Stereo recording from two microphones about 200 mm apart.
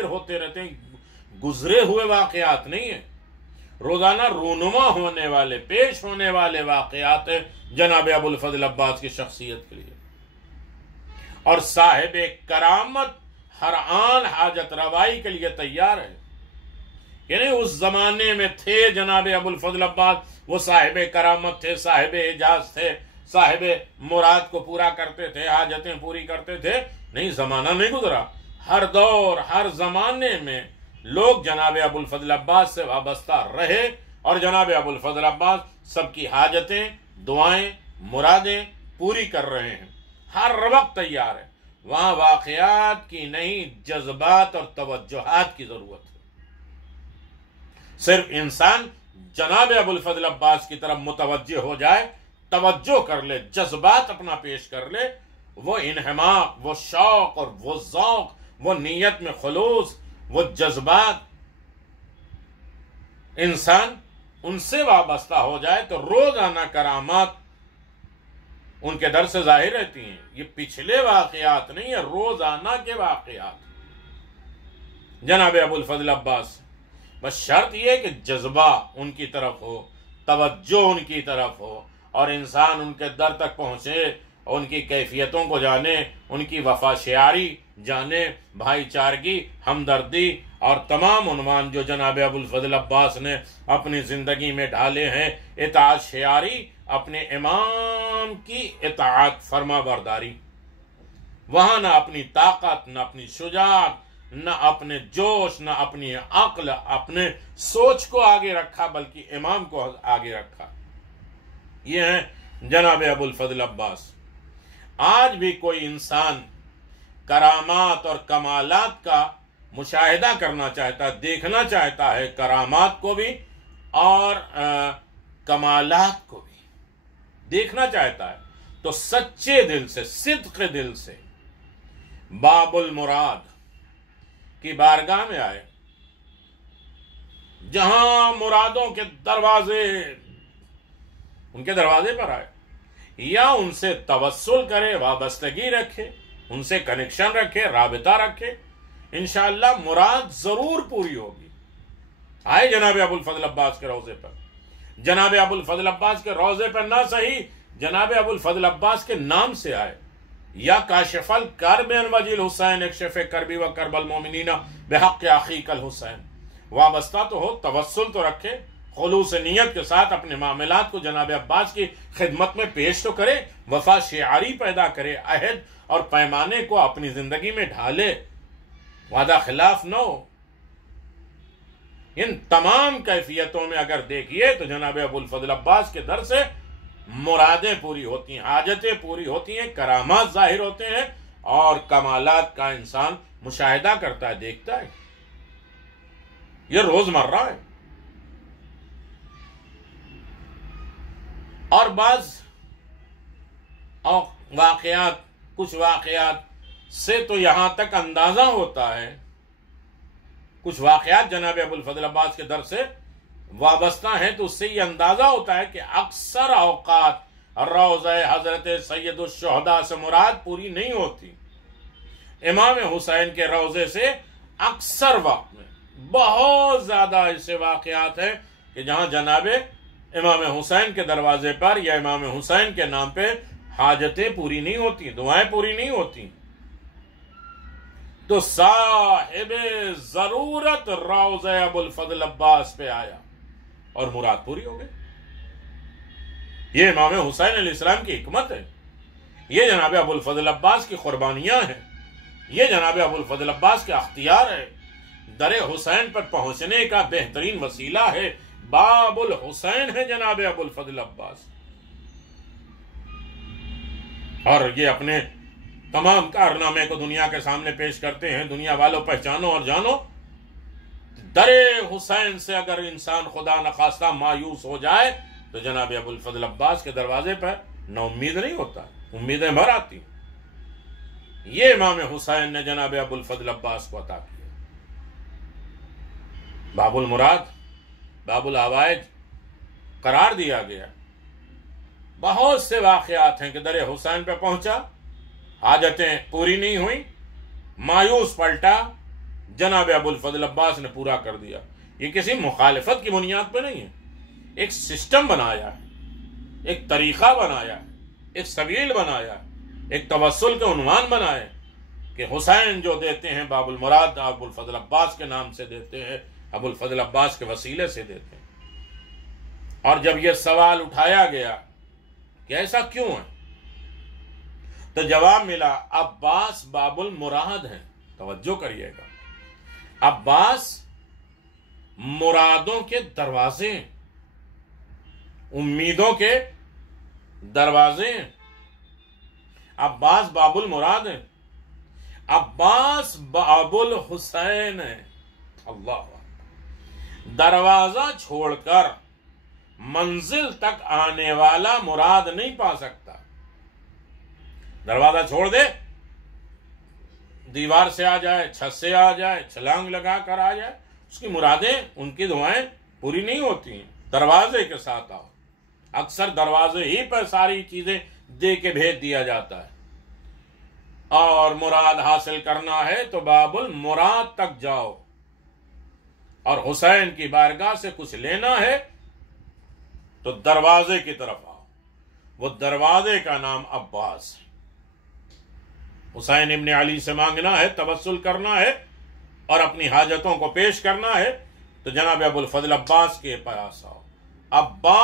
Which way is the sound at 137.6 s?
10° right (ahead or behind).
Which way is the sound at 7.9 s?
60° right (ahead or behind).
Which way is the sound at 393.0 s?
10° right (ahead or behind).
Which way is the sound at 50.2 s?
10° right (ahead or behind).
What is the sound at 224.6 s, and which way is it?
Speech, 10° right (ahead or behind).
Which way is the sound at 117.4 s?
10° right (ahead or behind).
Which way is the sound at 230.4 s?
10° right (ahead or behind).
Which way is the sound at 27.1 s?
5° right (ahead or behind).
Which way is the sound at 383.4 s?
5° right (ahead or behind).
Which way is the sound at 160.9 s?
10° right (ahead or behind).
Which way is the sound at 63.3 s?
5° right (ahead or behind).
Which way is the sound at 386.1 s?
10° right (ahead or behind).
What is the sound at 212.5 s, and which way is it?
Speech, 5° right (ahead or behind).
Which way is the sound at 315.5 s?
10° right (ahead or behind).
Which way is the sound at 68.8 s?
5° right (ahead or behind).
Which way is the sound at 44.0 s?
5° right (ahead or behind).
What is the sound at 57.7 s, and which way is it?
Speech, 5° right (ahead or behind).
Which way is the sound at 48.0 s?
10° right (ahead or behind).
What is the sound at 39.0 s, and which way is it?
Speech, 10° right (ahead or behind).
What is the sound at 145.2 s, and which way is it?
A man's voice, 10° right (ahead or behind).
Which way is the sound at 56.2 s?
10° right (ahead or behind).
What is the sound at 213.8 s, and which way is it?
Speech, 5° right (ahead or behind).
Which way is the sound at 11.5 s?
10° right (ahead or behind).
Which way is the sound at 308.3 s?
5° right (ahead or behind).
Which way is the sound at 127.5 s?
10° right (ahead or behind).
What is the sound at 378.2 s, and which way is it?
Speech, 10° right (ahead or behind).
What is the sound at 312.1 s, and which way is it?
A man's voice, 10° right (ahead or behind).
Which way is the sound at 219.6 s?
10° right (ahead or behind).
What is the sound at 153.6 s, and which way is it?
A man's voice, 10° right (ahead or behind).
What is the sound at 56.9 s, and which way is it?
Speech, 45° right (ahead or behind).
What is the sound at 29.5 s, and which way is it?
Speech, 5° right (ahead or behind).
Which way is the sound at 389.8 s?
5° right (ahead or behind).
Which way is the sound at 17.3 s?
10° right (ahead or behind).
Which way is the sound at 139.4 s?
10° right (ahead or behind).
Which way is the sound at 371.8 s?
10° right (ahead or behind).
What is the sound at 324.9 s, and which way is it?
A man's voice, 10° right (ahead or behind).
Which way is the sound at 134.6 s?
10° right (ahead or behind).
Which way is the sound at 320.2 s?
10° right (ahead or behind).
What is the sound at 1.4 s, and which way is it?
Speech, 10° right (ahead or behind).